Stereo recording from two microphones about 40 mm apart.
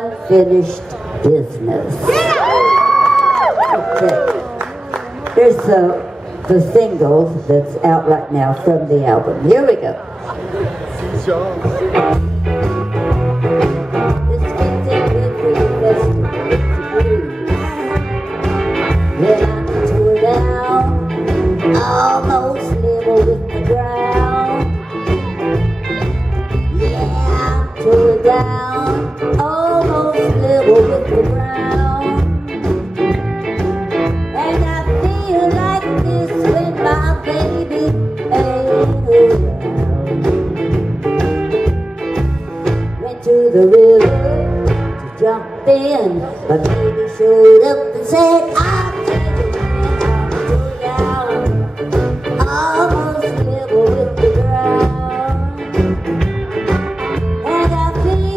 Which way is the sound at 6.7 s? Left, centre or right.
Centre.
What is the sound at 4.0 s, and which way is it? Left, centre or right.
Speech, centre.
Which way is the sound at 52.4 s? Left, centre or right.
Centre.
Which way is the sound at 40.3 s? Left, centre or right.
Centre.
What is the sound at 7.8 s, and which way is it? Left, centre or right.
A woman's voice, centre.